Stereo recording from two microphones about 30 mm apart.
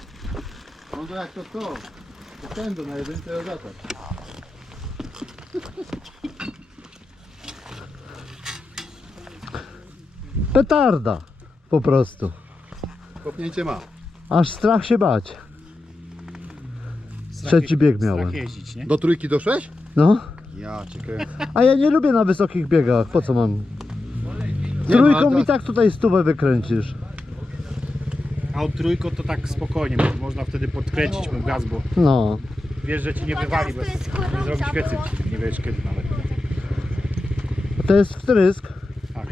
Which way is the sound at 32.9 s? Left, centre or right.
Right.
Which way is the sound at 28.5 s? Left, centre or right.
Centre.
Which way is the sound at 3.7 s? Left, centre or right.
Centre.